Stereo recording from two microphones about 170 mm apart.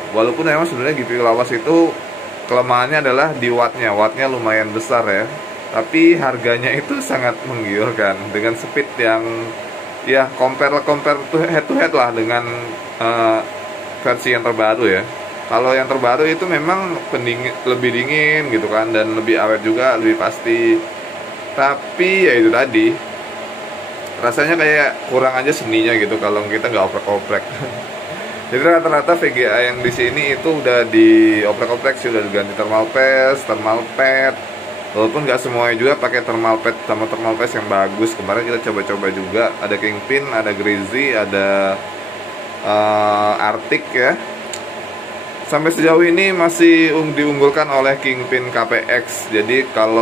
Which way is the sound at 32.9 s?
15° left (ahead or behind).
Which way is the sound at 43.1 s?
20° left (ahead or behind).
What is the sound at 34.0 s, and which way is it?
Speech, 15° left (ahead or behind).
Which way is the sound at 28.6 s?
5° left (ahead or behind).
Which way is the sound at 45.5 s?
5° left (ahead or behind).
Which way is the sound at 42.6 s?
20° left (ahead or behind).